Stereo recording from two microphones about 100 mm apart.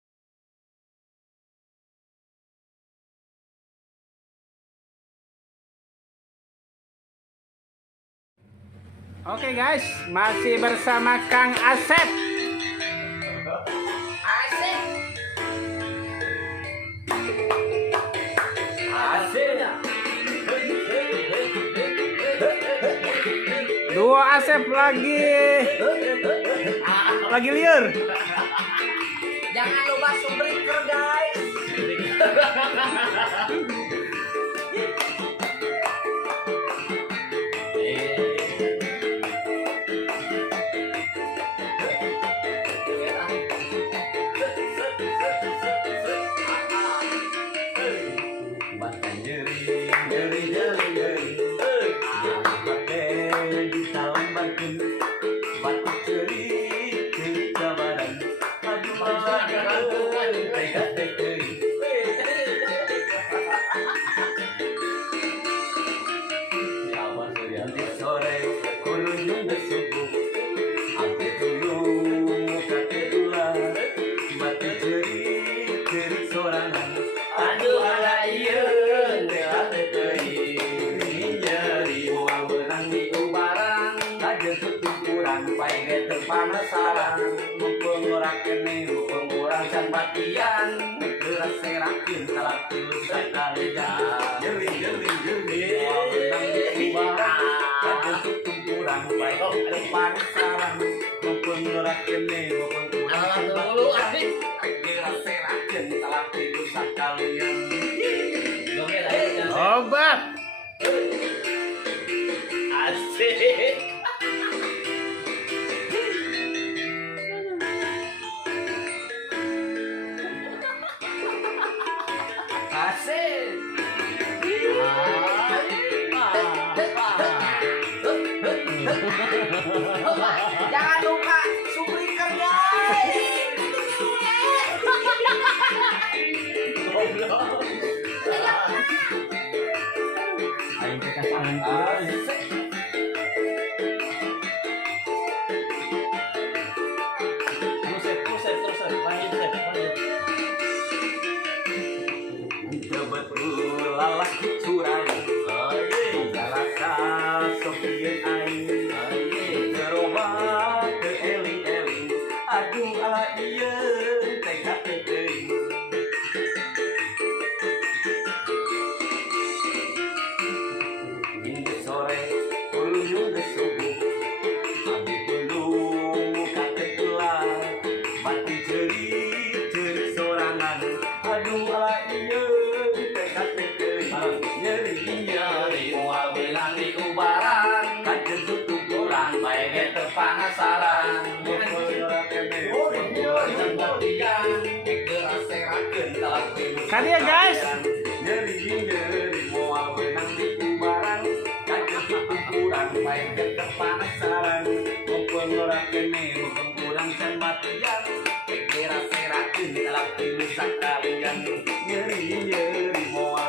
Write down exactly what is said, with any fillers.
Oke guys, masih bersama Kang Asep. Asep. Asep. Dua Asep lagi. Lagi liur. Jangan lupa subscribe guys. Panasaran mengurang kene mengurang can batian gerak serakin kalak tulisan kalian nyeri nyeri nyeri menang di barang ada tumpuran baik panasaran mengurang kene mengurang can batian gerak serakin kalak tulisan kalian obat asik. Jangan lupa subscribe guys. Goblok. Ayo kita santai. Terus terus terus lanjut lanjut. Betul lalas curang. Rasa Soviet aing terobah ke eling-eling aduh ayeun tega teuing minggu sore ulun geus subuh abdi tundung muka ketulah bati jerit-jerit sorangan aduh ayeun tega teuing nyeri-nyeri moal beunang di ubaran kajen tutupuran bae ge teu panasaran kan ya guys nyeri-nyeri moal beunang di ubaran kajen tutupuran bae ge teu panasaran mumpung ora kene mumpung urang can batian ge raserakeun kalak tilu sakalian nyeri-nyeri moal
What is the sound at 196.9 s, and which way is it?
Speech, 20° right (ahead or behind).